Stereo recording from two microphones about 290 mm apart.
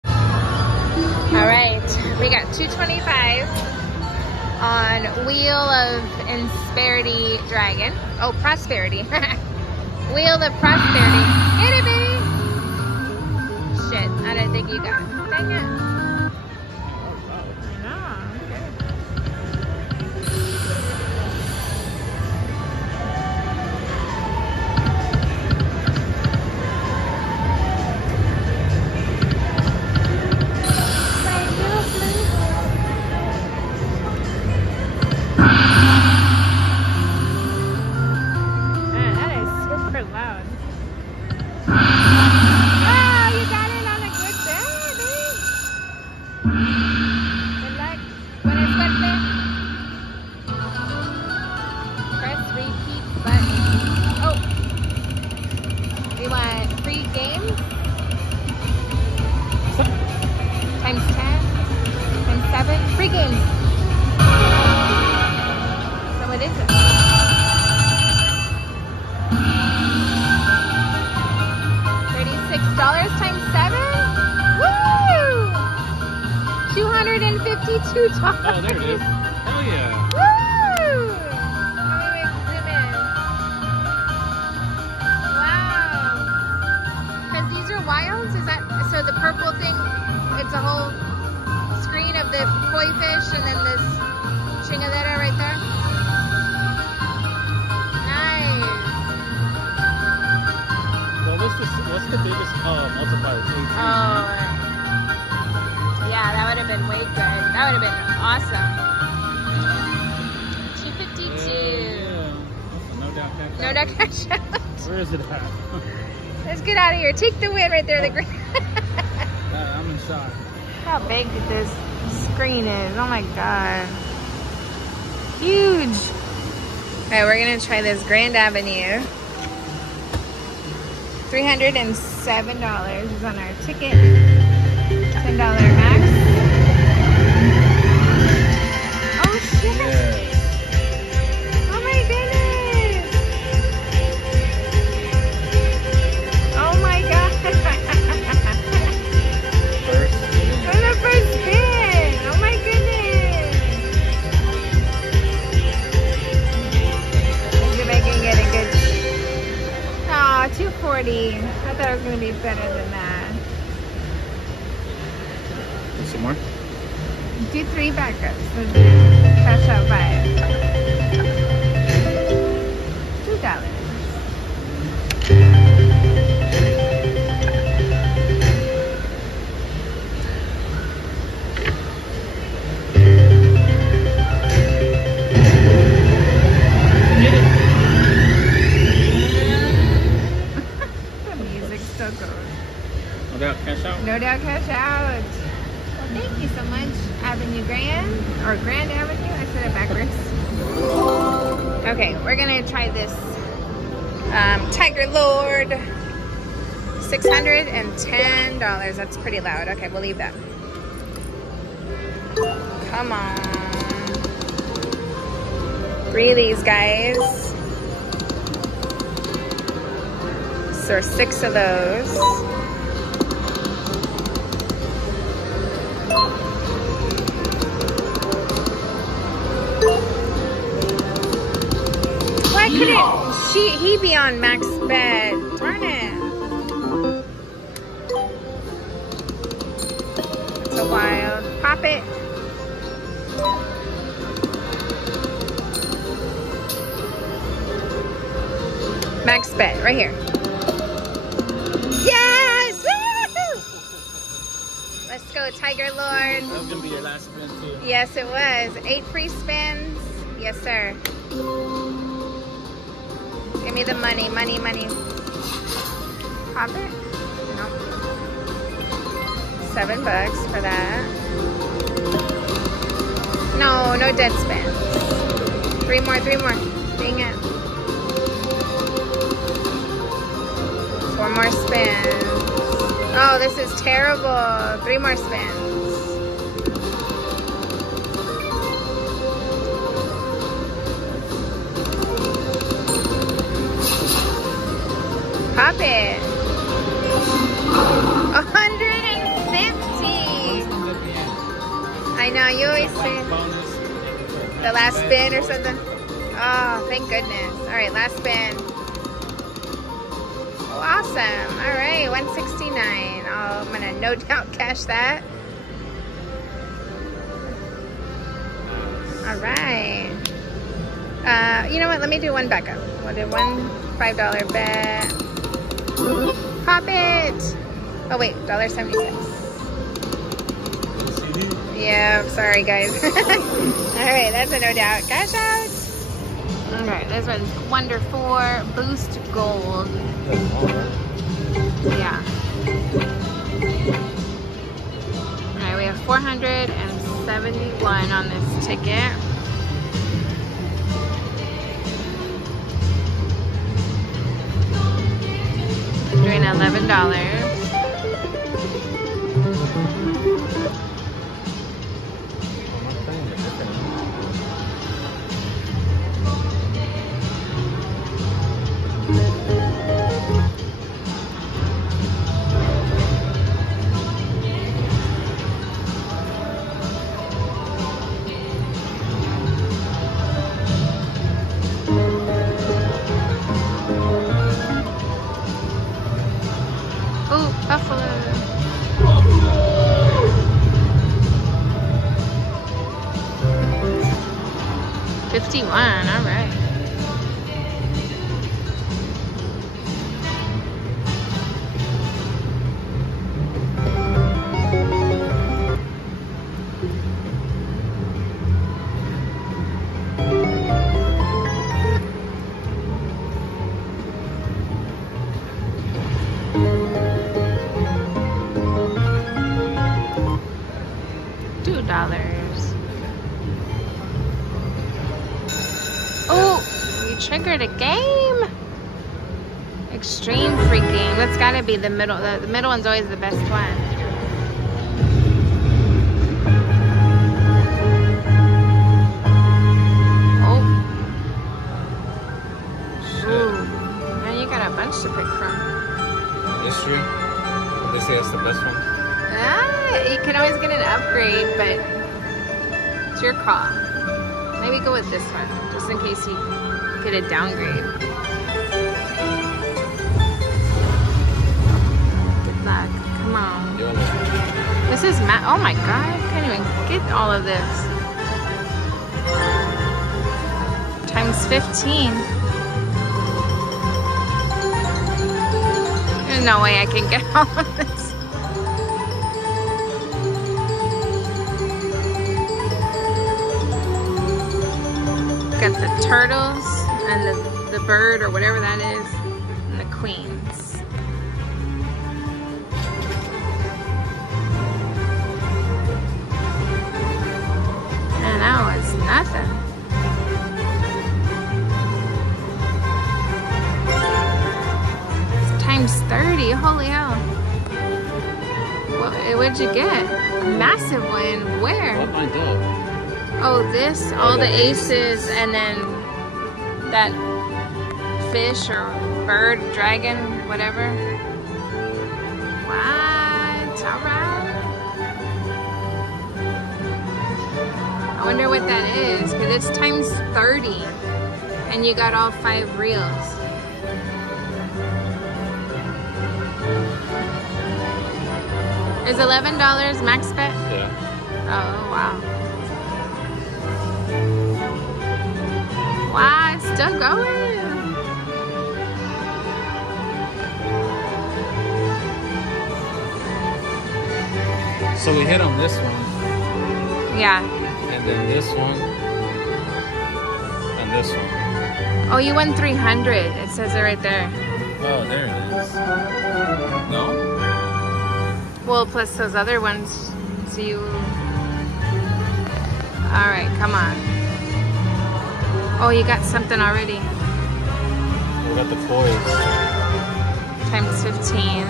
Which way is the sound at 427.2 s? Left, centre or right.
Centre.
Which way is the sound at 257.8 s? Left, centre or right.
Centre.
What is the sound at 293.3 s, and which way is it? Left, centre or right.
Music, left.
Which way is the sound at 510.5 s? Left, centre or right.
Centre.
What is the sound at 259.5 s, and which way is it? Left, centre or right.
Speech, centre.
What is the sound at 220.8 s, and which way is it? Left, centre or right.
Speech, centre.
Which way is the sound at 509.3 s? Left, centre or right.
Centre.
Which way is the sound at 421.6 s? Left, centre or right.
Centre.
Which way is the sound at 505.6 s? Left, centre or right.
Centre.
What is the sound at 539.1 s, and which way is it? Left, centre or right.
A woman's voice, centre.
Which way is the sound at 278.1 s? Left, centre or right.
Left.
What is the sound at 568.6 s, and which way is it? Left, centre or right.
Speech, centre.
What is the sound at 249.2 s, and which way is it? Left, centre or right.
Speech, centre.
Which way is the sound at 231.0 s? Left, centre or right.
Centre.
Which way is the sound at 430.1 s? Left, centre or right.
Centre.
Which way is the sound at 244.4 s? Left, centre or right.
Left.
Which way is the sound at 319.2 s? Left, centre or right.
Centre.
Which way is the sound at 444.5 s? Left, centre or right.
Centre.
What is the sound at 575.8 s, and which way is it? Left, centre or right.
Speech, centre.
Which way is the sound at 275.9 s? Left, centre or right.
Centre.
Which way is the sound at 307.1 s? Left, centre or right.
Centre.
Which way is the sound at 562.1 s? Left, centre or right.
Centre.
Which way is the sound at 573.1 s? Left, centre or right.
Centre.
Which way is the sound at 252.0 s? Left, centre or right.
Centre.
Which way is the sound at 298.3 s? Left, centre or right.
Centre.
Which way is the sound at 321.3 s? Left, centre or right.
Centre.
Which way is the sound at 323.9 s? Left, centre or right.
Centre.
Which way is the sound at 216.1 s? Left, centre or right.
Centre.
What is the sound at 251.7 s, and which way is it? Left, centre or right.
Music, left.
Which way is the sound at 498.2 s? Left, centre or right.
Centre.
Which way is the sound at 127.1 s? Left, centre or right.
Centre.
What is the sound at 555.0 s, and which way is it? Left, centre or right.
Speech, left.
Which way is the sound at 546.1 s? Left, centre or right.
Centre.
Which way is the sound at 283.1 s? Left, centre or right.
Centre.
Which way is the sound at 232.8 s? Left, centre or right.
Centre.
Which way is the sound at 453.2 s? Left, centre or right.
Centre.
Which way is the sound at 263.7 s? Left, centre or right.
Centre.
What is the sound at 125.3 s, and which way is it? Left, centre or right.
Speech, centre.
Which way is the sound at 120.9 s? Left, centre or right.
Centre.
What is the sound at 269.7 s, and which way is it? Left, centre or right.
Speech, centre.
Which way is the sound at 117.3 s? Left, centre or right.
Centre.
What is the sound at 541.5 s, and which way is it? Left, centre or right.
A woman's voice, centre.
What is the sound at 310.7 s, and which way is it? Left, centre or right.
Speech, centre.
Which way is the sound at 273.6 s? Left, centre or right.
Centre.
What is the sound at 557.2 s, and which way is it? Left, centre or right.
A woman's voice, centre.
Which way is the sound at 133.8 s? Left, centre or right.
Centre.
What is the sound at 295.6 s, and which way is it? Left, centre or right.
Music, centre.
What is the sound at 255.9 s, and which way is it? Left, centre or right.
Music, centre.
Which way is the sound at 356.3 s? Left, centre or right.
Centre.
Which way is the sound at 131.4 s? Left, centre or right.
Centre.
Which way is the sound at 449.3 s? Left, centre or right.
Centre.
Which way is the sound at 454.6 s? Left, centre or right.
Centre.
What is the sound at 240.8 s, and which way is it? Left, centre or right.
Speech, centre.